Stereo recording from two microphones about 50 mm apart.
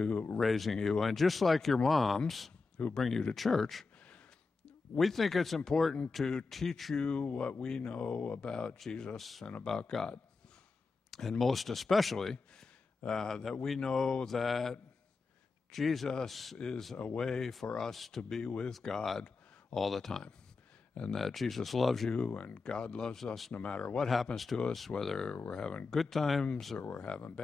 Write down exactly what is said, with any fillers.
raising you. And just like your moms who bring you to church, we think it's important to teach you what we know about Jesus and about God. And most especially, uh, that we know that Jesus is a way for us to be with God all the time. And that Jesus loves you and God loves us no matter what happens to us, whether we're having good times or we're having bad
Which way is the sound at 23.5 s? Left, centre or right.
Left.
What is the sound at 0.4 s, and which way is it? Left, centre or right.
Speech, centre.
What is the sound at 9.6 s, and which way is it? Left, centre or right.
Speech, centre.